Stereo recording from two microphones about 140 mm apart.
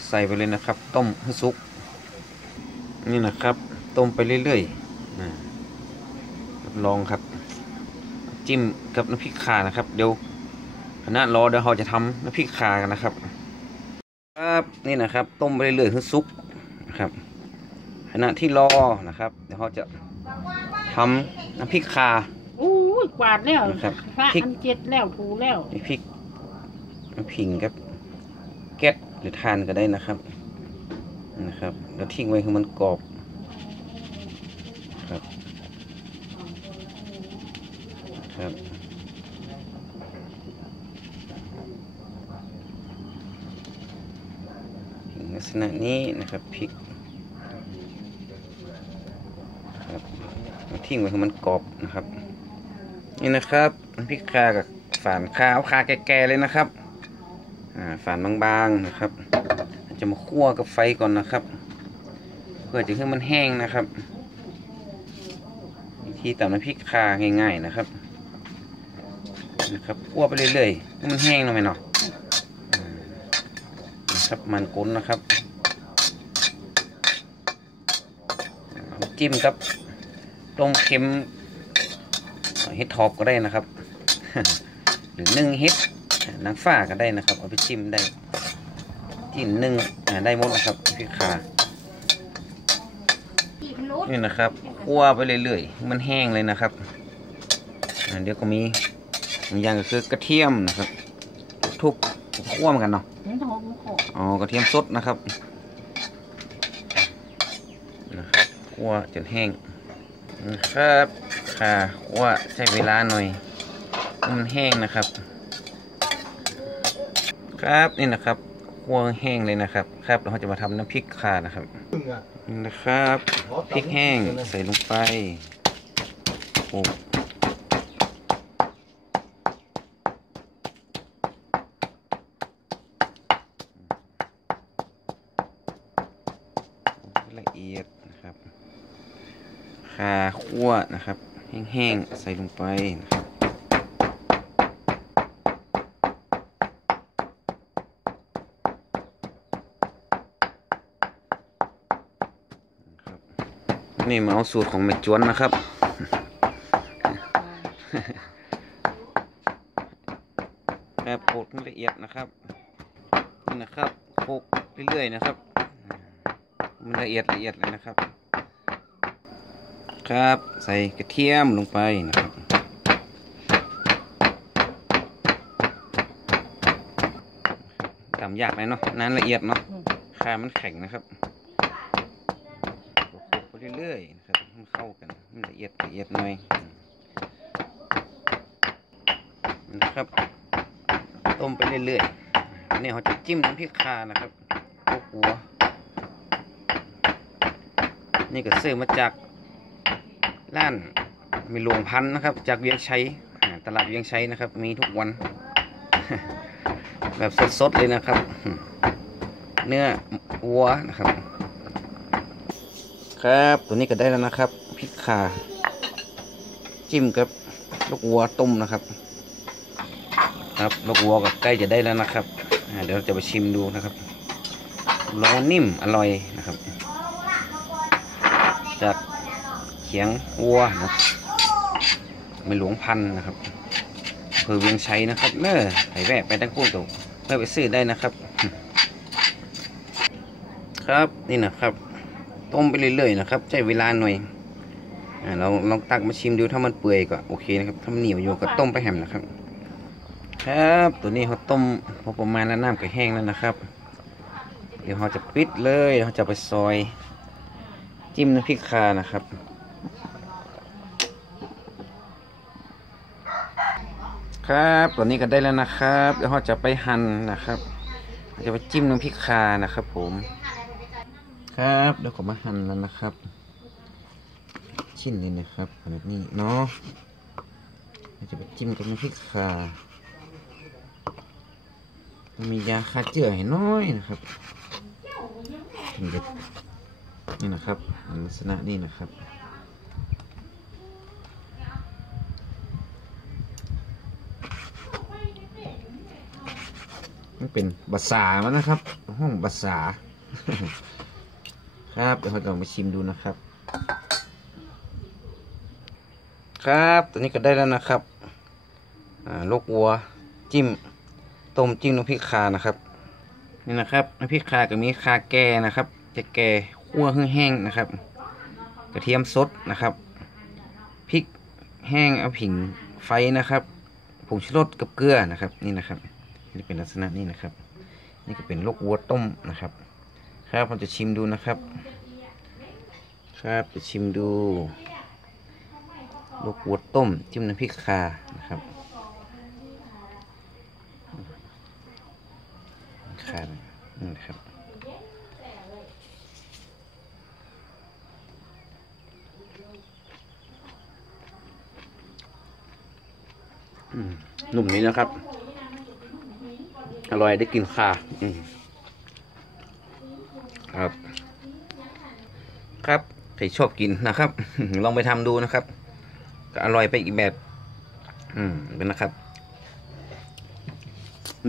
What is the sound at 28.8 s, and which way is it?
Speech, 5° right (ahead or behind).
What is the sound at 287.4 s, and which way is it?
Speech, 30° right (ahead or behind).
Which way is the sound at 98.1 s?
5° right (ahead or behind).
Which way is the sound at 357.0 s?
10° right (ahead or behind).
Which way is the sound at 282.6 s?
30° right (ahead or behind).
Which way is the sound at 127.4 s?
25° right (ahead or behind).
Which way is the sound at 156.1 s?
10° left (ahead or behind).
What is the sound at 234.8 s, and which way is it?
Speech, 5° right (ahead or behind).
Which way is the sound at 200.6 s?
5° right (ahead or behind).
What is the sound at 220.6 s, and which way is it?
Speech, 5° left (ahead or behind).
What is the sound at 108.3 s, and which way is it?
Cutlery, 5° right (ahead or behind).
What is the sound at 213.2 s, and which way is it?
Speech, centre (ahead or behind).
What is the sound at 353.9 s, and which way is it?
Speech, 10° right (ahead or behind).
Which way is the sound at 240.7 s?
Centre (ahead or behind).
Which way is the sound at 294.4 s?
10° right (ahead or behind).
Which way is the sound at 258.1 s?
10° right (ahead or behind).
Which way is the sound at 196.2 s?
55° left (ahead or behind).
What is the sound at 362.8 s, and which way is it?
Speech, centre (ahead or behind).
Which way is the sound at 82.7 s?
5° right (ahead or behind).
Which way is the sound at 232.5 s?
5° right (ahead or behind).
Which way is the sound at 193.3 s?
5° right (ahead or behind).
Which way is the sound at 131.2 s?
25° right (ahead or behind).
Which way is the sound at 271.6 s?
25° right (ahead or behind).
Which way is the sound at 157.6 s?
10° right (ahead or behind).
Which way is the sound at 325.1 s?
5° right (ahead or behind).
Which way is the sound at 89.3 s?
5° right (ahead or behind).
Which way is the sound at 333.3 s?
Centre (ahead or behind).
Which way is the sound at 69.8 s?
5° right (ahead or behind).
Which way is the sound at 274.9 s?
30° right (ahead or behind).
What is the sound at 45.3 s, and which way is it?
Speech, 5° right (ahead or behind).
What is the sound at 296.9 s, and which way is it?
Speech, 25° right (ahead or behind).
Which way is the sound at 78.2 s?
5° right (ahead or behind).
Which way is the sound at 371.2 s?
30° left (ahead or behind).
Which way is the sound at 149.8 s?
15° right (ahead or behind).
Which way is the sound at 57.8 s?
5° right (ahead or behind).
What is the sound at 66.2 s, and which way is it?
Speech, 5° right (ahead or behind).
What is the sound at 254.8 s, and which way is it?
Speech, 5° right (ahead or behind).